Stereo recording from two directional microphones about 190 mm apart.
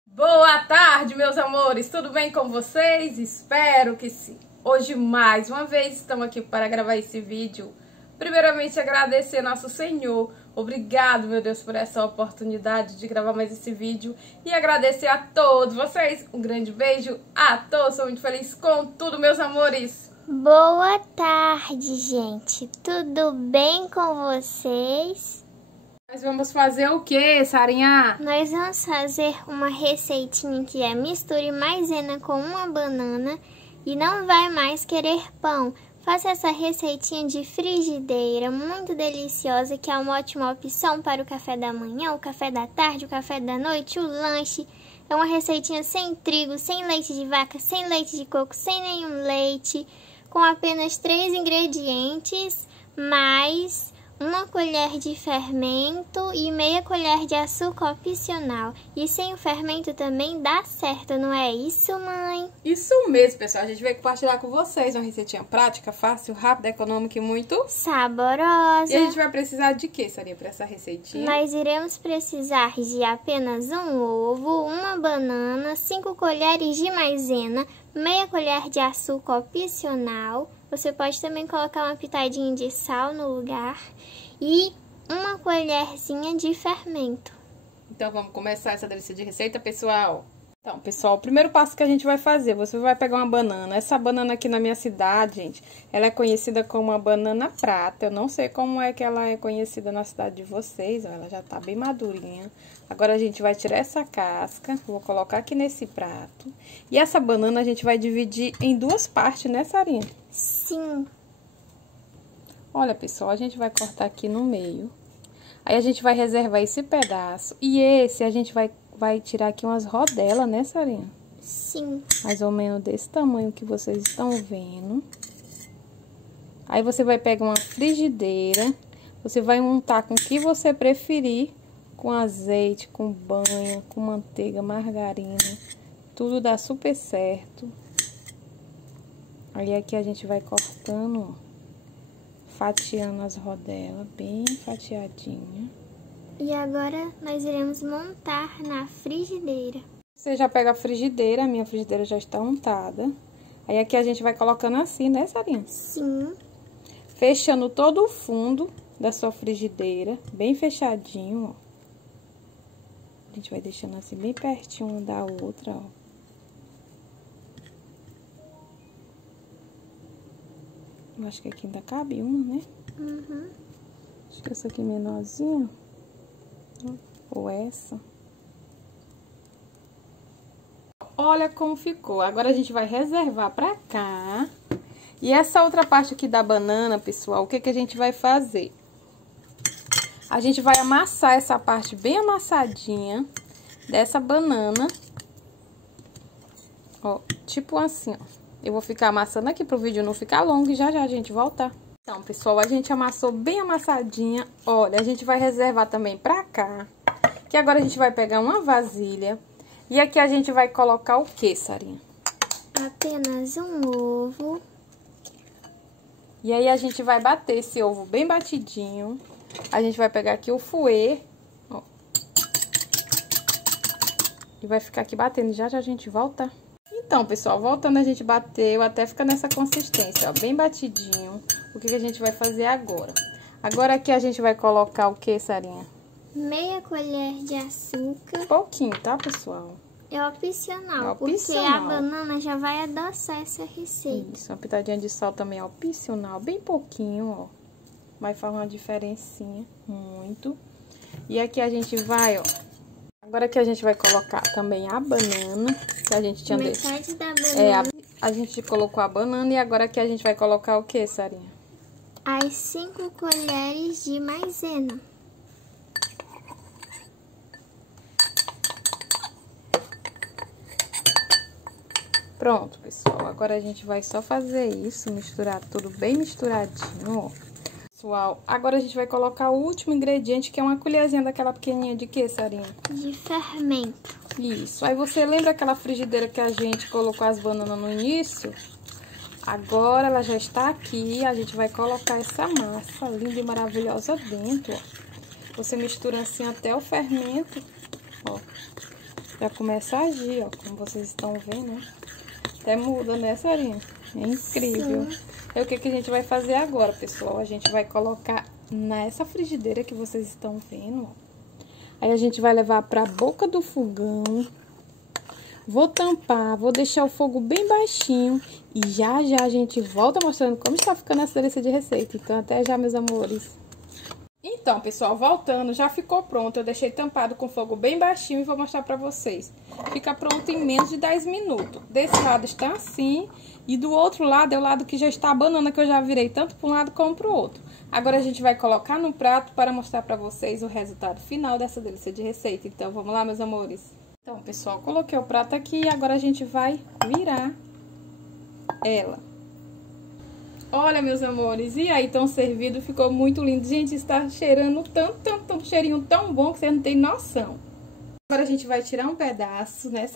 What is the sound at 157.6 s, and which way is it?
Speech, 30° left (ahead or behind).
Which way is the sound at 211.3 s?
30° left (ahead or behind).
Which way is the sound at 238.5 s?
30° left (ahead or behind).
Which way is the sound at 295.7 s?
35° left (ahead or behind).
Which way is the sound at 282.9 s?
10° right (ahead or behind).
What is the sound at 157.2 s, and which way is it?
A woman's voice, 30° left (ahead or behind).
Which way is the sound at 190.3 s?
30° left (ahead or behind).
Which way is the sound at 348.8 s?
40° left (ahead or behind).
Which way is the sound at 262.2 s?
10° right (ahead or behind).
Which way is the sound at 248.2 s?
20° left (ahead or behind).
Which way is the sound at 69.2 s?
45° left (ahead or behind).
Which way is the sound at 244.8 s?
25° left (ahead or behind).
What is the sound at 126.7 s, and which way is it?
Speech, 30° left (ahead or behind).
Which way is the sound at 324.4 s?
40° left (ahead or behind).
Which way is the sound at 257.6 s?
25° left (ahead or behind).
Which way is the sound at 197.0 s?
25° left (ahead or behind).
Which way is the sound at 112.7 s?
35° left (ahead or behind).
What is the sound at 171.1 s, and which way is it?
Speech, 30° left (ahead or behind).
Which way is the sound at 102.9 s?
40° left (ahead or behind).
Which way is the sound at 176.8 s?
20° left (ahead or behind).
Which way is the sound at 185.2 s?
25° left (ahead or behind).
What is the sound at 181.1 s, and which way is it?
A woman's voice, 35° left (ahead or behind).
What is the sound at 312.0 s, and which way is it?
A woman's voice, 25° left (ahead or behind).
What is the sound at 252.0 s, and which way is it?
Speech, 10° left (ahead or behind).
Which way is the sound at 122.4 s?
25° left (ahead or behind).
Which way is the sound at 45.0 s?
5° right (ahead or behind).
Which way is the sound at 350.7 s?
45° left (ahead or behind).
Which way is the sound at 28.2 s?
10° right (ahead or behind).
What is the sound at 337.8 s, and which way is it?
A woman's voice, 35° left (ahead or behind).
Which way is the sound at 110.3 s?
5° right (ahead or behind).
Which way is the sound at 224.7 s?
25° left (ahead or behind).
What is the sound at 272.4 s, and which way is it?
A woman's voice, 15° left (ahead or behind).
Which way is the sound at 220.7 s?
35° left (ahead or behind).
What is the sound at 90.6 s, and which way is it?
Speech, 40° left (ahead or behind).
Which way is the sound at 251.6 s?
30° left (ahead or behind).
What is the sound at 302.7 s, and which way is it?
Speech, 40° left (ahead or behind).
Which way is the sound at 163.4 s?
30° left (ahead or behind).